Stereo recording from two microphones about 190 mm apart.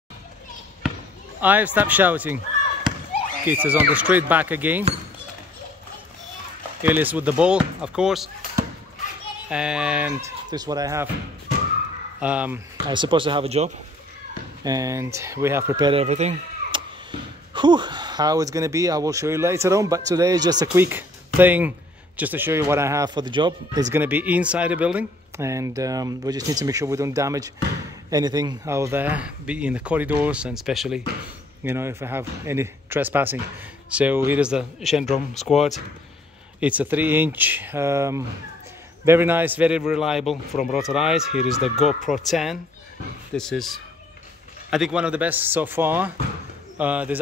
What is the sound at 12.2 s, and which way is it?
Speech, 5° right (ahead or behind).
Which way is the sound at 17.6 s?
25° right (ahead or behind).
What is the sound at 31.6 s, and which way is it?
Speech, 10° right (ahead or behind).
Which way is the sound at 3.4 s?
10° right (ahead or behind).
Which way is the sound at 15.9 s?
35° right (ahead or behind).